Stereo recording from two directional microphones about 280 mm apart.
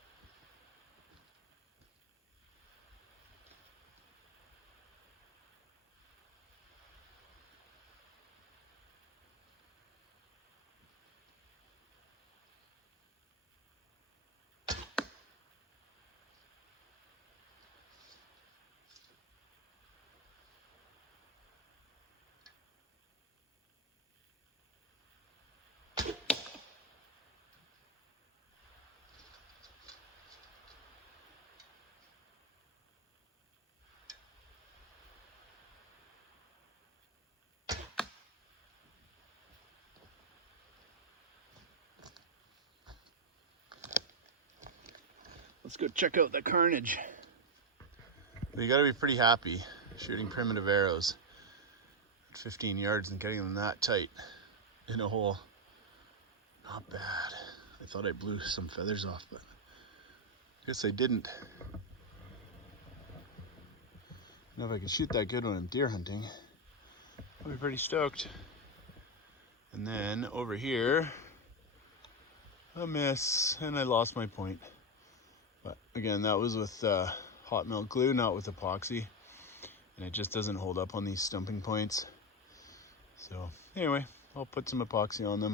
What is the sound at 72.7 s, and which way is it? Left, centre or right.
Speech, centre.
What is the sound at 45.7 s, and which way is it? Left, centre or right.
Speech, right.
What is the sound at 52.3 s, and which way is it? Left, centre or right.
Speech, centre.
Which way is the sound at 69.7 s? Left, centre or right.
Centre.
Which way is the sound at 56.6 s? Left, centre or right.
Centre.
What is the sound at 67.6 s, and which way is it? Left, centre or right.
Speech, centre.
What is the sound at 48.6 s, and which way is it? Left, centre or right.
Speech, centre.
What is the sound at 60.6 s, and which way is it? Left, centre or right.
Speech, centre.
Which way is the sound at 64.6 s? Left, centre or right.
Centre.